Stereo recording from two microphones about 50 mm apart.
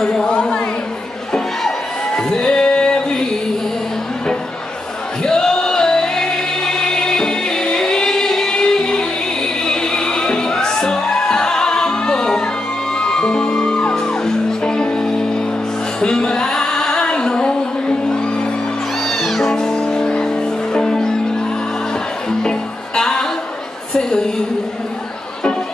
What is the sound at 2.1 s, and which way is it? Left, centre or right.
Music, centre.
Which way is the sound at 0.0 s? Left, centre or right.
Centre.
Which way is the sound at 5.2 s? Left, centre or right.
Centre.